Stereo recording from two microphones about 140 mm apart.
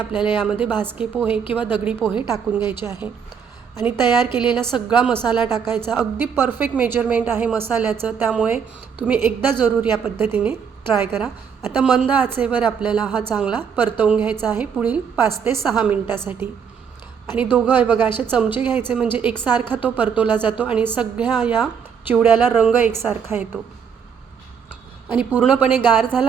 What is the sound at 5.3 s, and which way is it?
A woman's voice, 15° right (ahead or behind).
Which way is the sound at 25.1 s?
15° right (ahead or behind).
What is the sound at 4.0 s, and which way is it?
A woman's voice, 35° left (ahead or behind).